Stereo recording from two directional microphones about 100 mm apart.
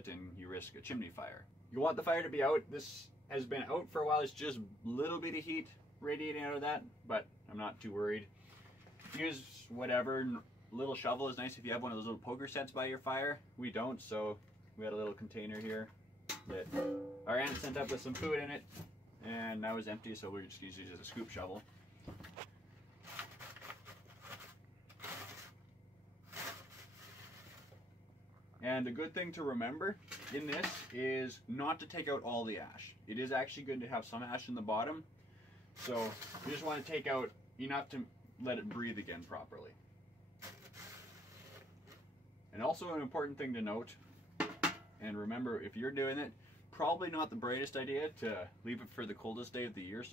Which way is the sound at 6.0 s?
15° left (ahead or behind).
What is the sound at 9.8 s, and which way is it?
Speech, 15° left (ahead or behind).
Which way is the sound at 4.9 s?
20° left (ahead or behind).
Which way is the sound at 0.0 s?
25° left (ahead or behind).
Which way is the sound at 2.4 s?
5° left (ahead or behind).